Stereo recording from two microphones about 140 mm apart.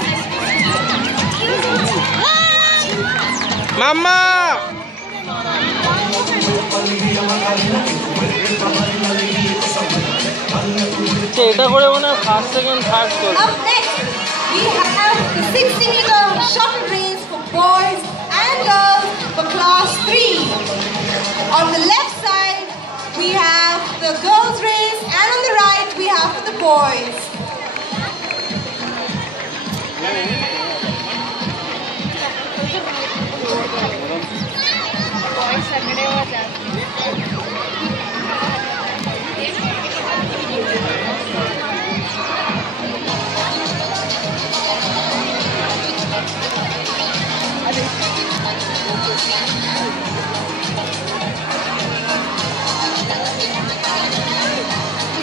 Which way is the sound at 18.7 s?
25° right (ahead or behind).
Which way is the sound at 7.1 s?
15° left (ahead or behind).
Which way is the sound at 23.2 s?
30° right (ahead or behind).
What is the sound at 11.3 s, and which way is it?
Speech, 10° right (ahead or behind).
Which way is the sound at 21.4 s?
30° right (ahead or behind).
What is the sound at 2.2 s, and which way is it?
Crowd, 25° right (ahead or behind).